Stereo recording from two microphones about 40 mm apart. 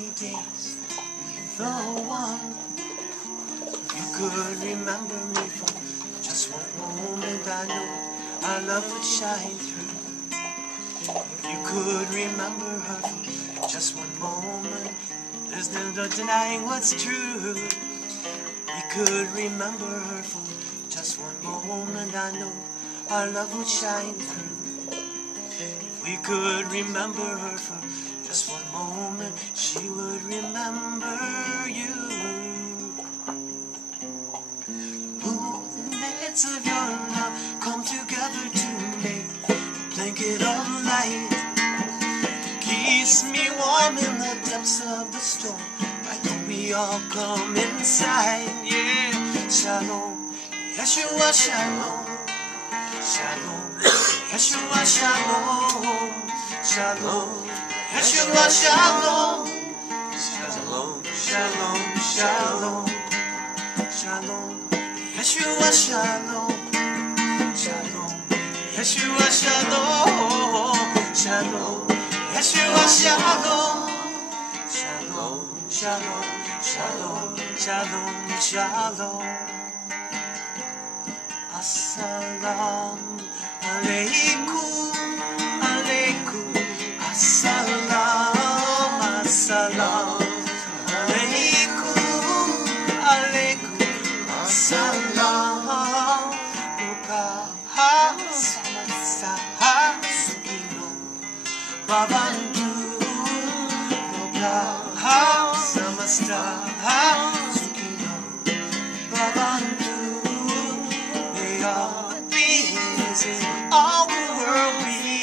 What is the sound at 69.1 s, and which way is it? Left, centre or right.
Music, centre.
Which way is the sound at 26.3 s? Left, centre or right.
Centre.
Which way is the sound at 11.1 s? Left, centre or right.
Centre.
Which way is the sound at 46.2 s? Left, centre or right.
Centre.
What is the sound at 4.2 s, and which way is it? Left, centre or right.
Music, centre.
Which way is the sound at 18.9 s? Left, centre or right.
Centre.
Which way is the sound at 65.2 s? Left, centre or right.
Centre.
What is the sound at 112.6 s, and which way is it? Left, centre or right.
Music, centre.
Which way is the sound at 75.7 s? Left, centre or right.
Centre.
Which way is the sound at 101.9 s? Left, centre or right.
Centre.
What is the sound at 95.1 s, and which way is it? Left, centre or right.
Music, centre.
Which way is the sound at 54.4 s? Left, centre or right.
Centre.